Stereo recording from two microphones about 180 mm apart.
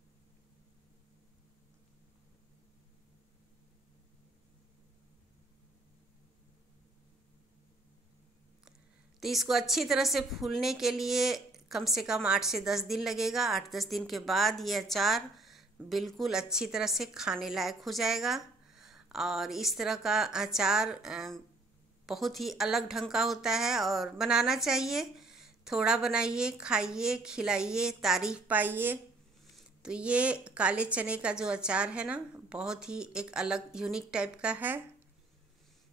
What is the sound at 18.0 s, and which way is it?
Speech, centre (ahead or behind).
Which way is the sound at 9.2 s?
Centre (ahead or behind).